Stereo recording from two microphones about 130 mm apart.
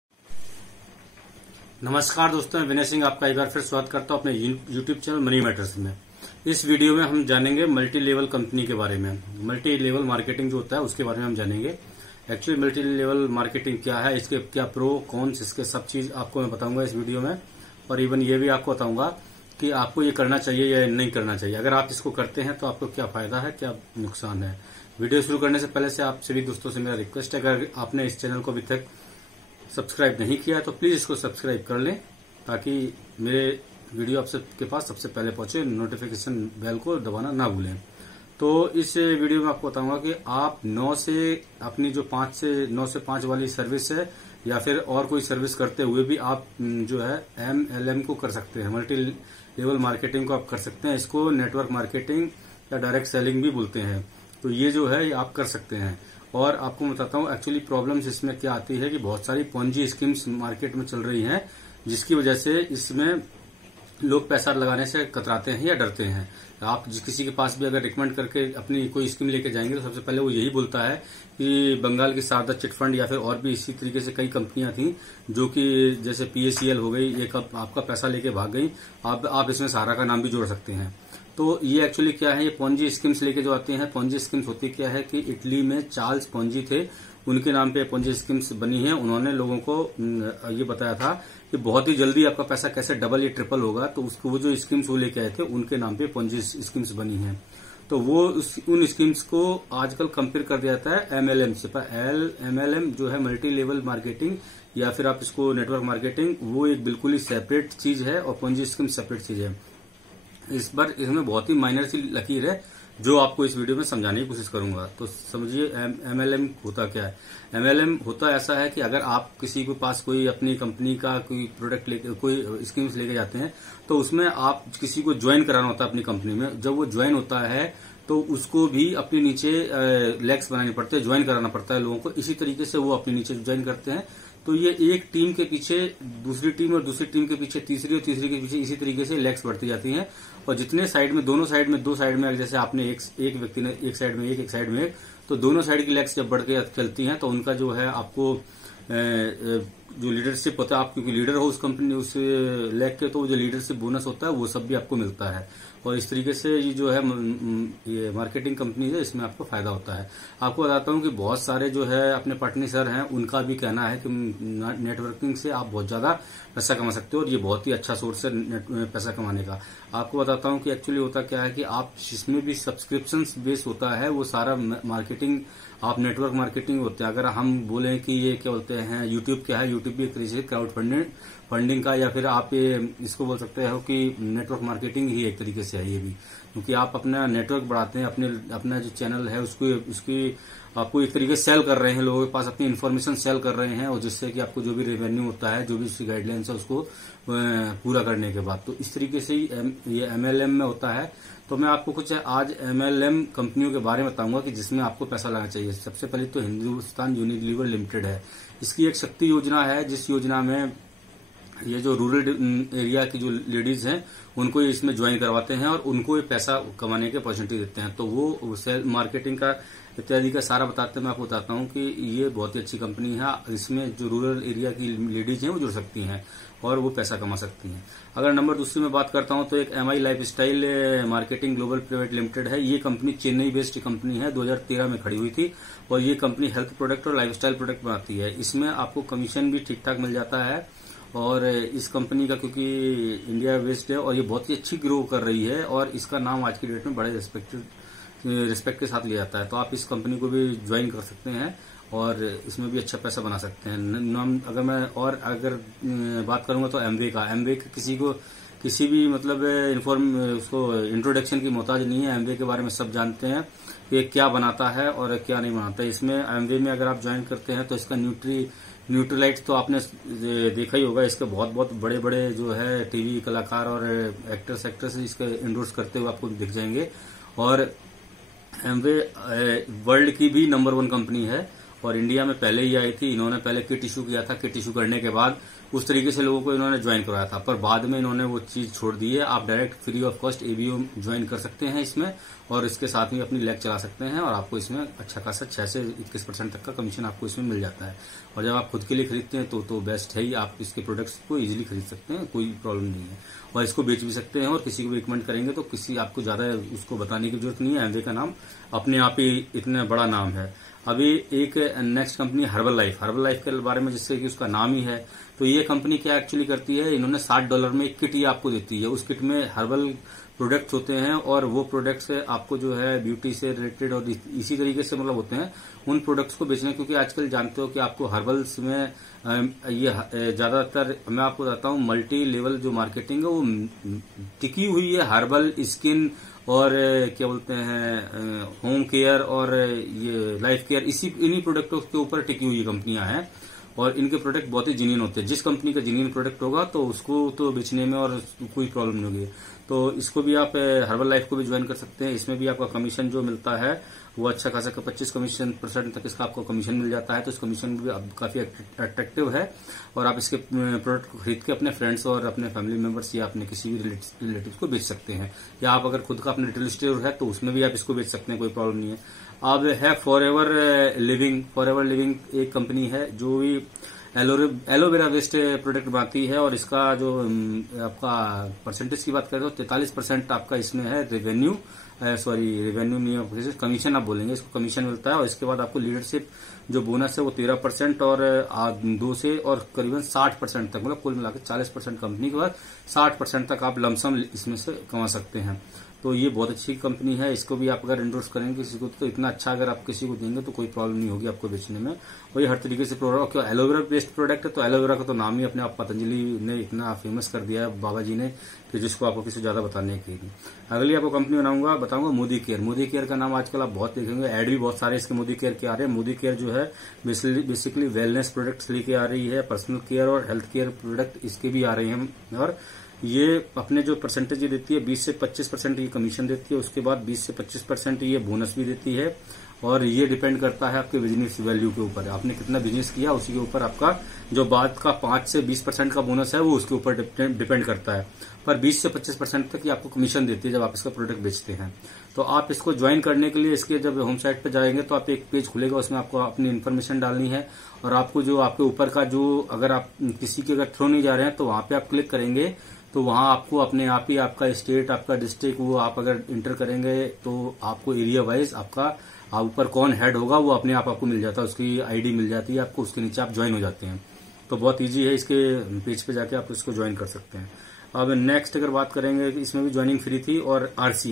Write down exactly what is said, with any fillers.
नमस्कार दोस्तों, विनय सिंह आपका एक बार फिर स्वागत करता हूं अपने यूट्यूब चैनल मनी मैटर्स में। इस वीडियो में हम जानेंगे मल्टी लेवल कंपनी के बारे में। मल्टी लेवल मार्केटिंग जो होता है उसके बारे में हम जानेंगे। एक्चुअली मल्टी लेवल मार्केटिंग क्या है, इसके क्या प्रो कॉन्स, इसके सब चीज आपको मैं बताऊंगा इस वीडियो में। और इवन ये भी आपको बताऊंगा कि आपको ये करना चाहिए या नहीं करना चाहिए। अगर आप इसको करते हैं तो आपको क्या फायदा है, क्या नुकसान है। वीडियो शुरू करने से पहले से आप सभी दोस्तों से मेरा रिक्वेस्ट है, अगर आपने इस चैनल को अभी तक सब्सक्राइब नहीं किया तो प्लीज इसको सब्सक्राइब कर लें, ताकि मेरे वीडियो आप सबके पास सबसे पहले पहुंचे। नोटिफिकेशन बेल को दबाना ना भूलें। तो इस वीडियो में आपको बताऊंगा कि आप नौ से अपनी जो पांच से नौ से पांच वाली सर्विस है या फिर और कोई सर्विस करते हुए भी आप जो है एम एल एम को कर सकते हैं। मल्टी लेवल मार्केटिंग को आप कर सकते हैं। इसको नेटवर्क मार्केटिंग या डायरेक्ट सेलिंग भी बोलते हैं। तो ये जो है ये आप कर सकते हैं। और आपको बताता हूँ एक्चुअली प्रॉब्लम्स इसमें क्या आती है कि बहुत सारी पोंजी स्कीम्स मार्केट में चल रही हैं, जिसकी वजह से इसमें लोग पैसा लगाने से कतराते हैं या डरते हैं। आप किसी के पास भी अगर रिकमेंड करके अपनी कोई स्कीम लेके जाएंगे तो सबसे पहले वो यही बोलता है कि बंगाल की शारदा चिट फंड या फिर और भी इसी तरीके से कई कंपनियां थी जो कि जैसे पी ए सी एल हो गई, ये कब आपका पैसा लेके भाग गई। आप, आप इसमें सहारा का नाम भी जोड़ सकते हैं। तो ये एक्चुअली क्या है, ये पोंजी स्कीम्स लेके जो आते हैं। पोंजी स्कीम्स होती क्या है कि इटली में चार्ल्स पोंजी थे, उनके नाम पे पोंजी स्कीम्स बनी है। उन्होंने लोगों को ये बताया था कि बहुत ही जल्दी आपका पैसा कैसे डबल या ट्रिपल होगा। तो उसको वो जो स्कीम्स वो लेके आए थे उनके नाम पे पोंजी स्कीम्स बनी है। तो वो उस, उन स्कीम्स को आजकल कंपेयर कर दिया जाता है एम एल एम से। एल एम एल एम जो है मल्टी लेवल मार्केटिंग या फिर आप इसको नेटवर्क मार्केटिंग, वो एक बिल्कुल ही सेपरेट चीज है और पोंजी स्कीम सेपरेट चीज है। इस पर इसमें बहुत ही माइनर सी लकीर है जो आपको इस वीडियो में समझाने की कोशिश करूंगा। तो समझिए एम एल एम होता क्या है। एम एल एम होता ऐसा है कि अगर आप किसी के पास कोई अपनी कंपनी का कोई प्रोडक्ट लेके कोई स्कीम्स लेके जाते हैं तो उसमें आप किसी को ज्वाइन कराना होता है अपनी कंपनी में। जब वो ज्वाइन होता है तो उसको भी अपने नीचे लेग्स बनाने पड़ते हैं, ज्वाइन कराना पड़ता है लोगों को। इसी तरीके से वो अपने नीचे ज्वाइन करते हैं। तो ये एक टीम के पीछे दूसरी टीम और दूसरी टीम के पीछे तीसरी और तीसरी के पीछे इसी तरीके से लेग्स बढ़ती जाती हैं। और जितने साइड में दोनों साइड में दो साइड में जैसे आपने एक एक व्यक्ति ने एक साइड में एक एक साइड में एक, तो दोनों साइड की लेग्स जब बढ़ के चलती हैं तो उनका जो है आपको जो लीडरशिप होता है, आप क्योंकि लीडर हो उस कंपनी उस लेग के, तो जो लीडरशिप बोनस होता है वो सब भी आपको मिलता है। और इस तरीके से ये जो है ये मार्केटिंग कंपनी है, इसमें आपको फायदा होता है। आपको बताता हूँ कि बहुत सारे जो है अपने पार्टनर सर हैं, उनका भी कहना है कि नेटवर्किंग से आप बहुत ज्यादा पैसा कमा सकते हो और ये बहुत ही अच्छा सोर्स है पैसा कमाने का। आपको बताता हूँ कि एक्चुअली होता क्या है कि आप जिसमें भी सब्सक्रिप्शन बेस होता है वो सारा मार्केटिंग आप नेटवर्क मार्केटिंग होते हैं। अगर हम बोलें कि ये क्या बोलते हैं यूट्यूब क्या है, यूट्यूब भी एक क्राउड फंडिंग फंडिंग का, या फिर आप ये इसको बोल सकते हो कि नेटवर्क मार्केटिंग ही एक तरीके से है ये भी, क्योंकि आप अपना नेटवर्क बढ़ाते हैं, अपने अपना जो चैनल है उसको उसकी आपको एक तरीके से सेल कर रहे हैं, लोगों के पास अपनी इन्फॉर्मेशन सेल कर रहे हैं, और जिससे कि आपको जो भी रेवेन्यू होता है, जो भी उसकी गाइडलाइंस है उसको पूरा करने के बाद। तो इस तरीके से ही ये एम एल एम में होता है। तो मैं आपको कुछ आज एम एल एम कंपनियों के बारे में बताऊंगा कि जिसमें आपको पैसा लगाना चाहिए। सबसे पहले तो हिंदुस्तान यूनिलीवर लिमिटेड है। इसकी एक शक्ति योजना है, जिस योजना में ये जो रूरल एरिया की जो लेडीज हैं उनको इसमें ज्वाइन करवाते हैं और उनको ये पैसा कमाने की अपॉर्चुनिटी देते हैं। तो वो सेल मार्केटिंग का इत्यादि का सारा बताते हैं। मैं आपको बताता हूँ कि ये बहुत ही अच्छी कंपनी है। इसमें जो रूरल एरिया की लेडीज हैं वो जुड़ सकती हैं और वो पैसा कमा सकती हैं। अगर नंबर दूसरी में बात करता हूँ तो एक M I life style marketing global private limited है। ये कंपनी चेन्नई बेस्ड कंपनी है, दो हज़ार तेरह में खड़ी हुई थी और ये कंपनी हेल्थ प्रोडक्ट और लाइफस्टाइल प्रोडक्ट बनाती है। इसमें आपको कमीशन भी ठीक ठाक मिल जाता है। और इस कंपनी का क्योंकि इंडिया बेस्ड है और ये बहुत ही अच्छी ग्रो कर रही है और इसका नाम आज की डेट में बड़े रेस्पेक्टेड रिस्पेक्ट के साथ लिया जाता है। तो आप इस कंपनी को भी ज्वाइन कर सकते हैं और इसमें भी अच्छा पैसा बना सकते हैं। नाम अगर मैं और अगर बात करूंगा तो एमवे का एमवे का किसी को किसी भी मतलब इन्फॉर्म उसको इंट्रोडक्शन की मोहताज नहीं है। एमवे के बारे में सब जानते हैं कि क्या बनाता है और क्या नहीं बनाता है। इसमें एमवे में अगर आप ज्वाइन करते हैं तो इसका न्यूट्री न्यूट्रीलाइट तो आपने देखा ही होगा। इसके बहुत बहुत बड़े बड़े जो है टीवी कलाकार और एक्टर्स एक्ट्रेस इसके इंडोर्स करते हुए आपको दिख जाएंगे। और एमवे वर्ल्ड की भी नंबर वन कंपनी है और इंडिया में पहले ही आई थी। इन्होंने पहले किट इशू किया था। किट इशू करने के बाद उस तरीके से लोगों को इन्होंने ज्वाइन करवाया था, पर बाद में इन्होंने वो चीज छोड़ दी है। आप direct free of cost ABO join कर सकते हैं इसमें और इसके साथ में अपनी लैग चला सकते हैं और आपको इसमें अच्छा खासा छह से इक्कीस परसेंट तक का कमीशन आपको इसमें मिल जाता है। और जब आप खुद के लिए खरीदते हैं तो तो बेस्ट है ही, आप इसके प्रोडक्ट्स को इजीली खरीद सकते हैं, कोई प्रॉब्लम नहीं है। और इसको बेच भी सकते हैं और किसी को भी रिकमेंड करेंगे तो किसी आपको ज्यादा उसको बताने की जरूरत नहीं है। एमवे का नाम अपने आप ही इतना बड़ा नाम है। अभी एक next company herbal life herbal life के बारे में, जिससे कि उसका नाम ही है। तो ये कंपनी क्या एक्चुअली करती है, इन्होंने साठ डॉलर में एक किट ही आपको देती है। उस किट में हर्बल प्रोडक्ट्स होते हैं और वो प्रोडक्ट्स आपको जो है ब्यूटी से रिलेटेड और इसी तरीके से मतलब होते हैं उन प्रोडक्ट्स को बेचने। क्योंकि आजकल जानते हो कि आपको हर्बल्स में ये ज्यादातर मैं आपको बताता हूँ मल्टी लेवल जो मार्केटिंग है वो टिकी हुई है हर्बल, स्किन और क्या बोलते हैं होम केयर और ये लाइफ केयर, इसी इन्हीं प्रोडक्टों के ऊपर टिकी हुई कंपनियां हैं और इनके प्रोडक्ट बहुत ही जेन्युइन होते हैं। जिस कंपनी का जेन्युइन प्रोडक्ट होगा तो उसको तो बेचने में और कोई प्रॉब्लम नहीं होगी। तो इसको भी आप हर्बल लाइफ को भी ज्वाइन कर सकते हैं। इसमें भी आपका कमीशन जो मिलता है वो अच्छा खासा पच्चीस कमीशन परसेंट तक इसका आपको कमीशन मिल जाता है। तो इस कमीशन भी काफी अट्रैक्टिव है और आप इसके प्रोडक्ट को खरीद के अपने फ्रेंड्स और अपने फैमिली मेंबर्स या अपने किसी भी रिलेटिव को बेच सकते हैं। या आप अगर खुद का अपना रिटेल स्टोर है तो उसमें भी आप इसको बेच सकते हैं, कोई प्रॉब्लम नहीं है। अब है for ever living for ever living एक कंपनी है जो भी एलोवेरा वेस्ट प्रोडक्ट बनाती है और इसका जो आपका परसेंटेज की बात करें तो तैंतालीस परसेंट आपका इसमें है रेवेन्यू सॉरी रेवेन्यू नहीं कमीशन आप बोलेंगे, इसको कमीशन मिलता है। और इसके बाद आपको लीडरशिप जो बोनस है वो तेरह परसेंट और दो से और करीबन साठ परसेंट तक मतलब कुल मिलाकर चालीस परसेंट कंपनी के बाद साठ परसेंट तक आप लमसम इसमें से कमा सकते हैं। तो ये बहुत अच्छी कंपनी है। इसको भी आप अगर इंडोर्स करेंगे किसी को तो इतना अच्छा अगर आप किसी को देंगे तो कोई प्रॉब्लम नहीं होगी आपको बेचने में। और ये हर तरीके से प्रोडक्ट एलोवेरा बेस्ड प्रोडक्ट है तो एलोवेरा का तो नाम ही अपने आप पतंजलि ने इतना फेमस कर दिया है बाबा जी ने कि जिसको आपको किसी ज्यादा बताने की नहीं। अगली आपको कंपनी बनाऊंगा बताऊंगा मोदी केयर। मोदी केयर का नाम आजकल आप बहुत देखेंगे, एड भी बहुत सारे इसके मोदी केयर के आ रहे हैं। मोदी केयर जो है बेसिकली वेलनेस प्रोडक्ट्स लेके आ रही है, पर्सनल केयर और हेल्थ केयर प्रोडक्ट इसके भी आ रहे हैं। और ये अपने जो परसेंटेज देती है बीस से पच्चीस परसेंट ये कमीशन देती है, उसके बाद बीस से पच्चीस परसेंट ये बोनस भी देती है। और ये डिपेंड करता है आपके बिजनेस वैल्यू के ऊपर, आपने कितना बिजनेस किया उसी के ऊपर आपका जो बाद का पांच से बीस परसेंट का बोनस है वो उसके ऊपर डिपेंड करता है। पर बीस से पच्चीस परसेंट तक ये आपको कमीशन देती है जब आप इसका प्रोडक्ट बेचते हैं। तो आप इसको ज्वाइन करने के लिए इसके जब होम साइट पे जाएंगे तो आप एक पेज खुलेगा, उसमें आपको अपनी इन्फॉर्मेशन डालनी है और आपको जो आपके ऊपर का जो अगर आप किसी के अगर थ्रू नहीं जा रहे हैं तो वहां पे आप क्लिक करेंगे तो वहां आपको अपने आप ही आपका स्टेट आपका डिस्ट्रिक्ट वो आप अगर इंटर करेंगे तो आपको एरिया वाइज आपका ऊपर कौन हेड होगा वो अपने आप आपको मिल जाता है, उसकी आईडी मिल जाती है आपको, उसके नीचे आप ज्वाइन हो जाते हैं। तो बहुत इजी है, इसके पेज पे जाके आप इसको ज्वाइन कर सकते हैं। अब नेक्स्ट अगर बात करेंगे इसमें भी ज्वाइनिंग फ्री थी और आरसी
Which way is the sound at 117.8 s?
25° right (ahead or behind).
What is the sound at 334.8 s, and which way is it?
Speech, 25° right (ahead or behind).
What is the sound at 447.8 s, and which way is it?
Speech, 25° right (ahead or behind).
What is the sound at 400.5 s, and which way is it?
Speech, 25° right (ahead or behind).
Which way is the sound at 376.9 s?
25° right (ahead or behind).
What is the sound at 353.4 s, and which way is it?
Speech, 20° right (ahead or behind).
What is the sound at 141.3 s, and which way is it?
A man's voice, 25° right (ahead or behind).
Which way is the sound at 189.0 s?
30° right (ahead or behind).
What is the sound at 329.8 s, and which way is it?
Speech, 25° right (ahead or behind).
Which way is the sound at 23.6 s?
25° right (ahead or behind).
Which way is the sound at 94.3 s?
25° right (ahead or behind).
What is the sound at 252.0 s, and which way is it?
Speech, 25° right (ahead or behind).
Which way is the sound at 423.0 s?
25° right (ahead or behind).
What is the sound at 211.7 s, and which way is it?
Speech, 25° right (ahead or behind).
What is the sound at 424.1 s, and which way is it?
Speech, 25° right (ahead or behind).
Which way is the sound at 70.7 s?
30° right (ahead or behind).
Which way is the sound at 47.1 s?
25° right (ahead or behind).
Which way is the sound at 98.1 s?
25° right (ahead or behind).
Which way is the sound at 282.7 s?
25° right (ahead or behind).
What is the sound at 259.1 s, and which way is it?
Speech, 25° right (ahead or behind).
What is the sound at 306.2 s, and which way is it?
Speech, 25° right (ahead or behind).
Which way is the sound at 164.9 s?
25° right (ahead or behind).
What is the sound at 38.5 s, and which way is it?
Speech, 25° right (ahead or behind).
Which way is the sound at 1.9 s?
25° right (ahead or behind).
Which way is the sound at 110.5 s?
25° right (ahead or behind).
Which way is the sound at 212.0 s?
25° right (ahead or behind).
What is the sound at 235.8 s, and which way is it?
Speech, 25° right (ahead or behind).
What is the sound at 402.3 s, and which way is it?
Speech, 25° right (ahead or behind).